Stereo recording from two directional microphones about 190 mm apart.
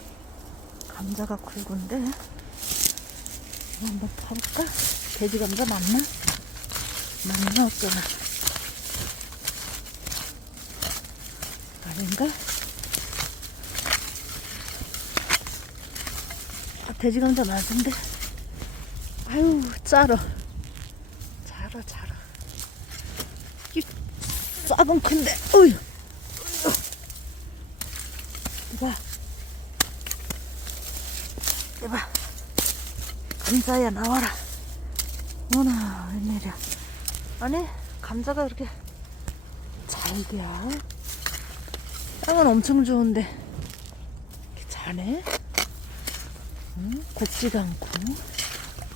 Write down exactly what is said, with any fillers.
감자가 굵은데 한번 파볼까? 돼지 감자 맞나? 맞나 어쩌나? 아닌가? 아, 돼지 감자 맞은데? 아유 짜러 자라 자라 이 싹은 큰데 어휴 이봐 이봐 감자야 나와라. 어머나 웬일이야. 아니 감자가 그렇게 잘기야. 땅은 엄청 좋은데 이렇게 자네. 응? 곱지도 않고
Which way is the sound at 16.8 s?
40° left (ahead or behind).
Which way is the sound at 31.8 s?
10° right (ahead or behind).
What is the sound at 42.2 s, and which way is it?
Speech, 50° left (ahead or behind).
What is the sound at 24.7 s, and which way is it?
Speech, 35° left (ahead or behind).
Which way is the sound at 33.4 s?
5° right (ahead or behind).